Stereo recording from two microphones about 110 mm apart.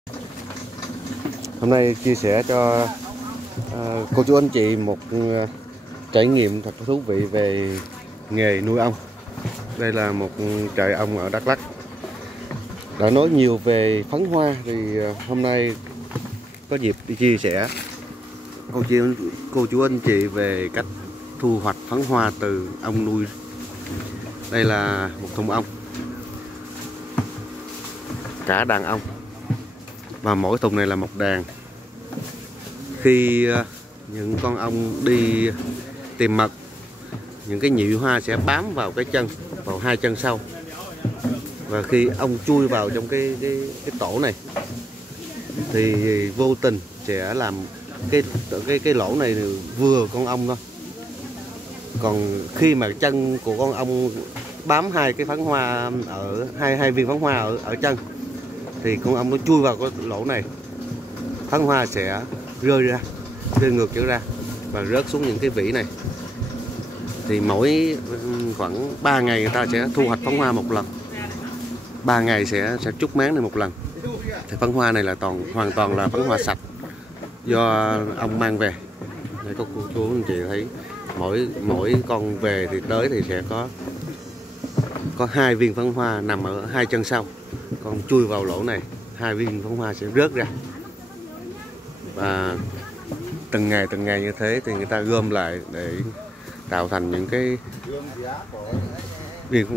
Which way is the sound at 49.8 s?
40° right (ahead or behind).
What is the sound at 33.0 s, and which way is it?
Speech, 20° right (ahead or behind).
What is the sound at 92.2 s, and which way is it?
Speech, 5° right (ahead or behind).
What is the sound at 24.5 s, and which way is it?
Speech, 5° right (ahead or behind).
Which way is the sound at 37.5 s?
10° right (ahead or behind).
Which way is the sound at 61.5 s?
25° right (ahead or behind).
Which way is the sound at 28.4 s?
20° left (ahead or behind).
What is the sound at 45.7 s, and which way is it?
Speech, 30° right (ahead or behind).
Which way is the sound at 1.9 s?
25° right (ahead or behind).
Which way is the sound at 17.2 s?
55° right (ahead or behind).